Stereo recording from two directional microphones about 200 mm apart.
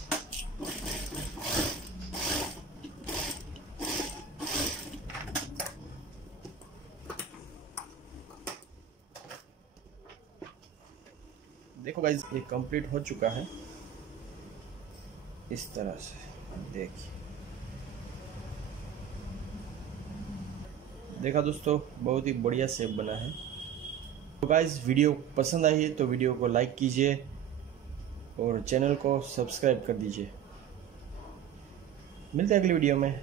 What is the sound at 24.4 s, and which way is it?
Speech, 35° right (ahead or behind).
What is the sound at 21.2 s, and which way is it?
Speech, 35° right (ahead or behind).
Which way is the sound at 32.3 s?
40° right (ahead or behind).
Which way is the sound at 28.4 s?
35° right (ahead or behind).